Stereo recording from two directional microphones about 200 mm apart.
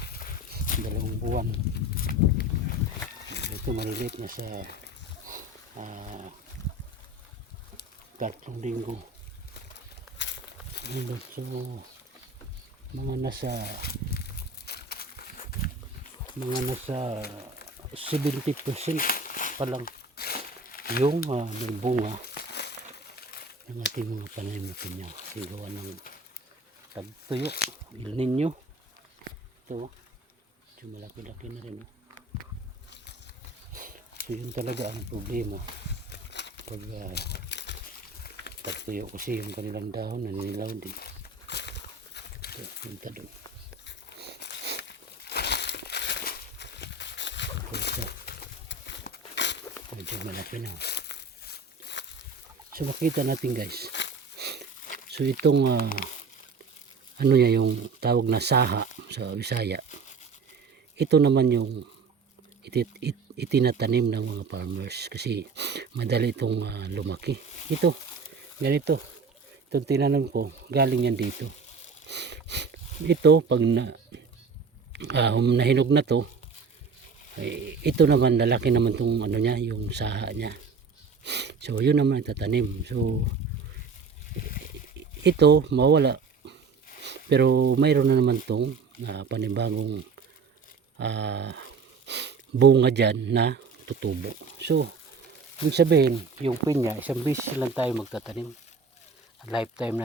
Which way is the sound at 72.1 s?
60° right (ahead or behind).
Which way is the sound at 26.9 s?
25° right (ahead or behind).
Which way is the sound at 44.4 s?
55° left (ahead or behind).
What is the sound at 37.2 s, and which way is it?
Crumpling, 55° left (ahead or behind).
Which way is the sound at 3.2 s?
60° left (ahead or behind).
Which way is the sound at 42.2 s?
55° left (ahead or behind).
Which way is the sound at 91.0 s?
60° right (ahead or behind).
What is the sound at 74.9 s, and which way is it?
Speech, 60° right (ahead or behind).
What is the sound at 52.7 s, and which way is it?
Speech, 45° right (ahead or behind).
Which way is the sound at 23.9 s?
40° right (ahead or behind).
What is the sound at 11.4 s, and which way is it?
Speech, 40° right (ahead or behind).